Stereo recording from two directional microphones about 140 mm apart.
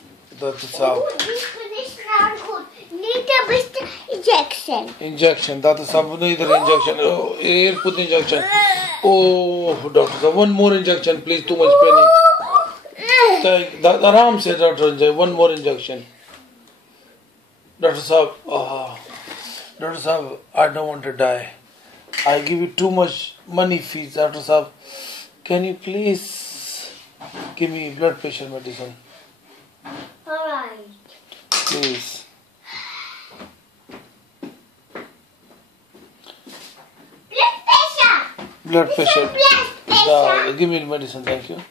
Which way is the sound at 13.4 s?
35° left (ahead or behind).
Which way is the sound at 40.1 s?
40° left (ahead or behind).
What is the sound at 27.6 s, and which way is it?
A child's voice, 40° left (ahead or behind).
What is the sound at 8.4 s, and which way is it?
A child's voice, 25° right (ahead or behind).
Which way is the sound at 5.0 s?
35° left (ahead or behind).